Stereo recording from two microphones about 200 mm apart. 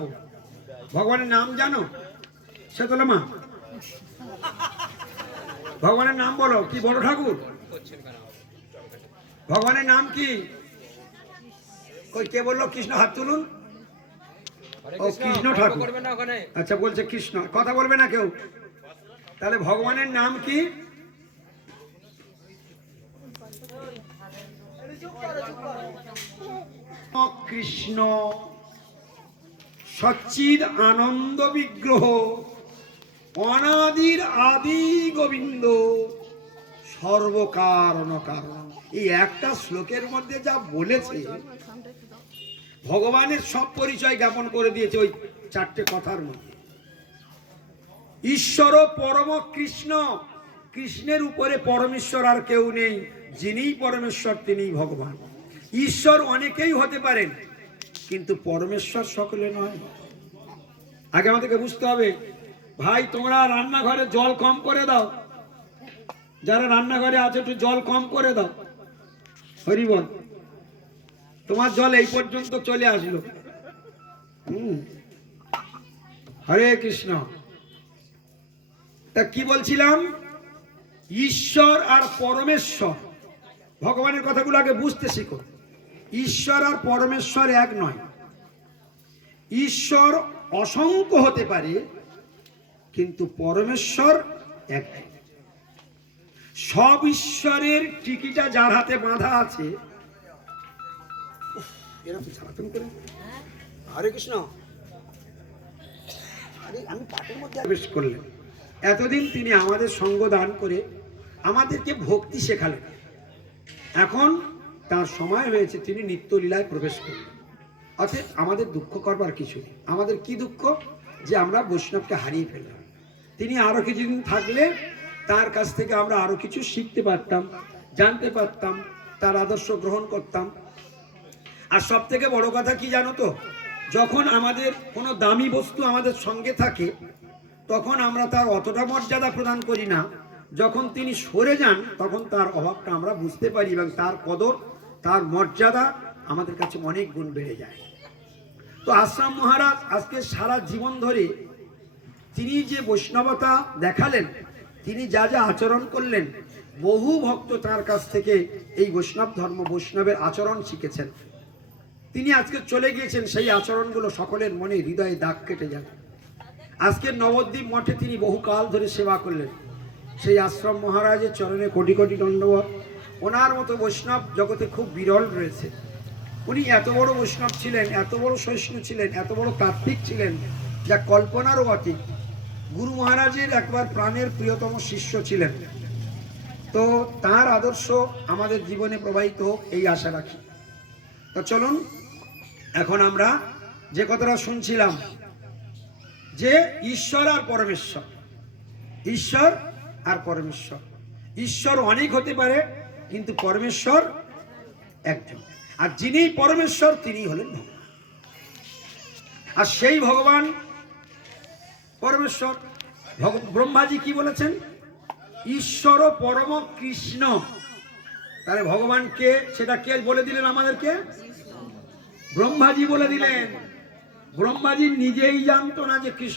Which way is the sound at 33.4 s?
50° left (ahead or behind).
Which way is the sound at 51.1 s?
50° left (ahead or behind).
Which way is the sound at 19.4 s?
50° left (ahead or behind).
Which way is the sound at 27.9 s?
55° left (ahead or behind).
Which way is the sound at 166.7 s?
55° left (ahead or behind).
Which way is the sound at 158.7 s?
55° left (ahead or behind).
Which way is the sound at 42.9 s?
40° left (ahead or behind).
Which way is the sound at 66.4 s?
50° left (ahead or behind).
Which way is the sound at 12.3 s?
15° left (ahead or behind).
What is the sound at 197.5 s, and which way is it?
A man's voice, 55° left (ahead or behind).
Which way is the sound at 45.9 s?
55° right (ahead or behind).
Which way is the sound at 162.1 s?
55° left (ahead or behind).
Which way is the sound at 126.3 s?
55° left (ahead or behind).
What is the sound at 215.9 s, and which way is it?
A man's voice, 45° left (ahead or behind).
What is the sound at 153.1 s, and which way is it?
A man's voice, 55° left (ahead or behind).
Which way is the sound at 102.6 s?
75° left (ahead or behind).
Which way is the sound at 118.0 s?
40° left (ahead or behind).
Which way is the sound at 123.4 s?
50° left (ahead or behind).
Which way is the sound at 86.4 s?
55° left (ahead or behind).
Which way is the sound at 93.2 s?
55° left (ahead or behind).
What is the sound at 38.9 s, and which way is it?
Speech, 55° left (ahead or behind).